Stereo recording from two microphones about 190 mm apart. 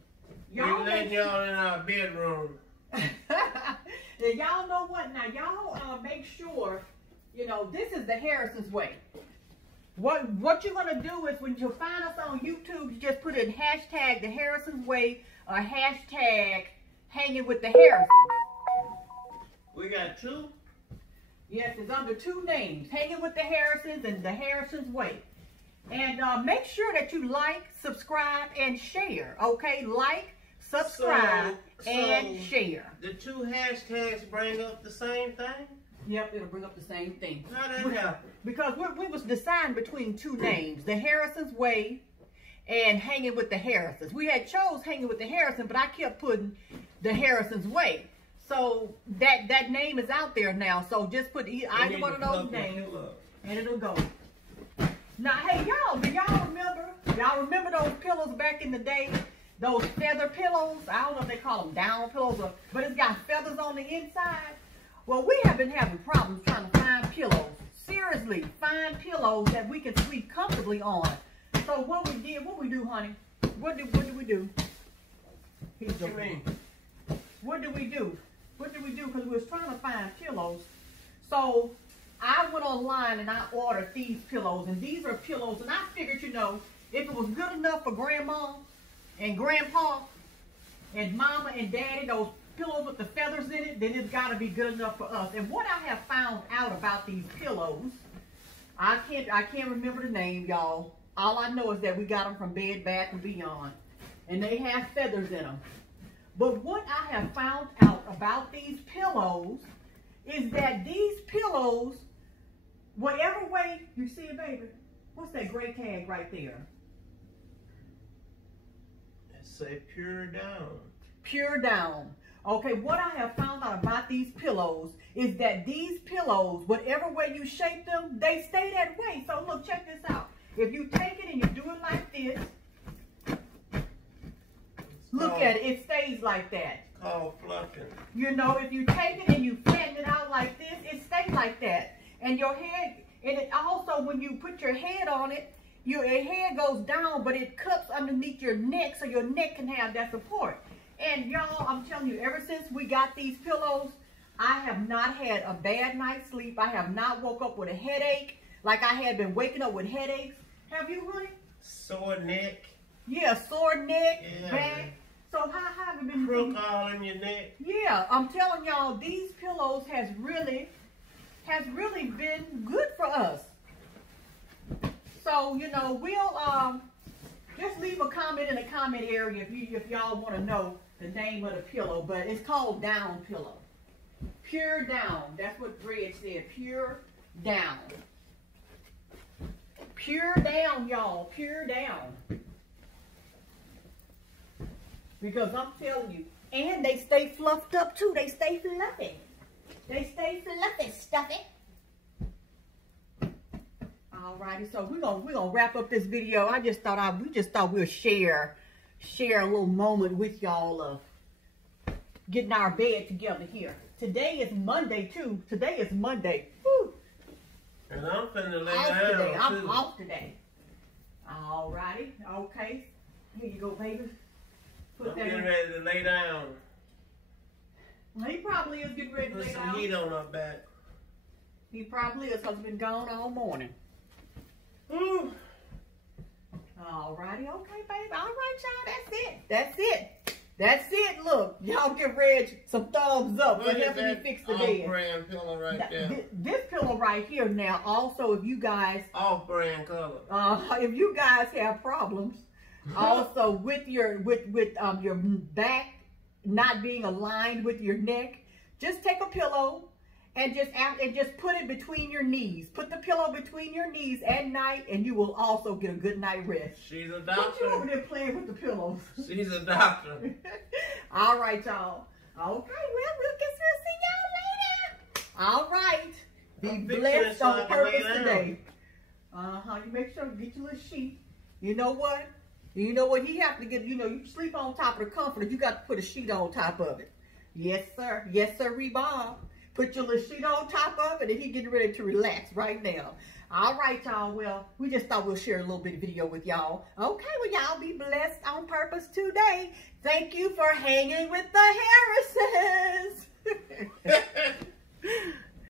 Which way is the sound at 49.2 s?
Centre (ahead or behind).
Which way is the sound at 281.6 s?
15° right (ahead or behind).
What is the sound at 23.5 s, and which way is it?
A woman's voice, 5° right (ahead or behind).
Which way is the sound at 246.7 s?
10° right (ahead or behind).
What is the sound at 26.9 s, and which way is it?
Speech, 5° right (ahead or behind).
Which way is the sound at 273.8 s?
15° right (ahead or behind).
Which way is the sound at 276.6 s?
20° right (ahead or behind).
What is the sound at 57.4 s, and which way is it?
Speech, 10° right (ahead or behind).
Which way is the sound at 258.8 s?
15° right (ahead or behind).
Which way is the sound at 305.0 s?
10° right (ahead or behind).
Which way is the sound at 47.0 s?
Centre (ahead or behind).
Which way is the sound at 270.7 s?
15° right (ahead or behind).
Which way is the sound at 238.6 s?
15° right (ahead or behind).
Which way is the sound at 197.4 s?
Centre (ahead or behind).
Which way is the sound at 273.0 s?
15° right (ahead or behind).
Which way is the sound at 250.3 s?
15° right (ahead or behind).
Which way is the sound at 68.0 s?
10° right (ahead or behind).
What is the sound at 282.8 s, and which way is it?
Speech, 20° right (ahead or behind).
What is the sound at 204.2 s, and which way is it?
Speech, 20° right (ahead or behind).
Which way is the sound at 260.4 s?
10° right (ahead or behind).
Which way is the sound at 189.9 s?
10° left (ahead or behind).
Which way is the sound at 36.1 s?
15° left (ahead or behind).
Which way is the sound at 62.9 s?
10° right (ahead or behind).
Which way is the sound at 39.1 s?
Centre (ahead or behind).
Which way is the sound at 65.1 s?
5° right (ahead or behind).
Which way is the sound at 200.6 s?
20° right (ahead or behind).